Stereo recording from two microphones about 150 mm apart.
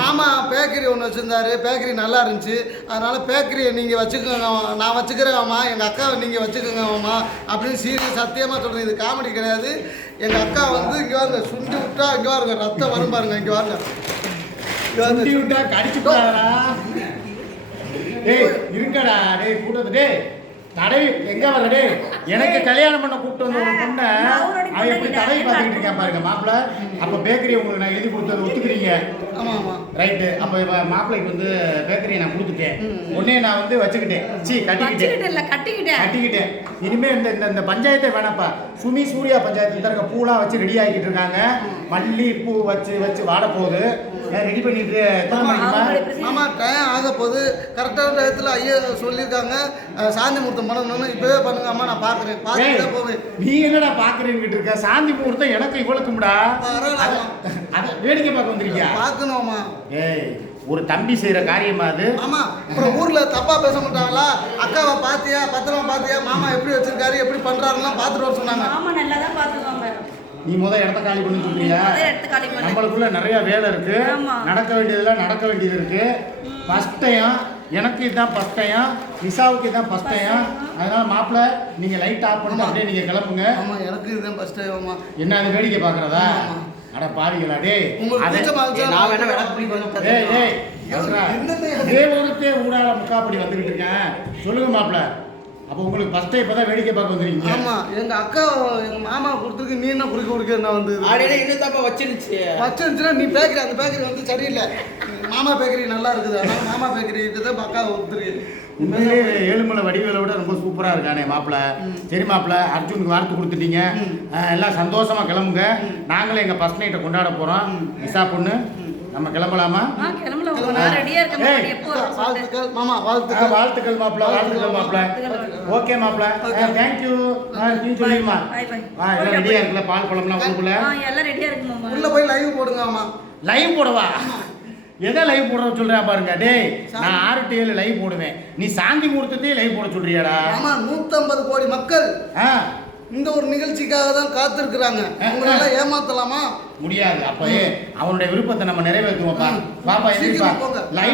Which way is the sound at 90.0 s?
30° right (ahead or behind).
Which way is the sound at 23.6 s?
5° left (ahead or behind).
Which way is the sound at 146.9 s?
30° right (ahead or behind).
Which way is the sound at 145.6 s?
30° left (ahead or behind).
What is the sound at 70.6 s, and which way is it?
A man's voice, 30° right (ahead or behind).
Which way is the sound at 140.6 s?
35° left (ahead or behind).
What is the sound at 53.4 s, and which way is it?
A man's voice, 45° right (ahead or behind).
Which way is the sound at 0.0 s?
30° left (ahead or behind).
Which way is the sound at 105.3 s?
65° left (ahead or behind).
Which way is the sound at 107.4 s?
35° left (ahead or behind).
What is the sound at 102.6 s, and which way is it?
A man's voice, 30° left (ahead or behind).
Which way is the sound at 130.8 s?
10° left (ahead or behind).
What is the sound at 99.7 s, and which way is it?
A man's voice, 35° left (ahead or behind).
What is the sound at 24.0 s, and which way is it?
A man's voice, 15° right (ahead or behind).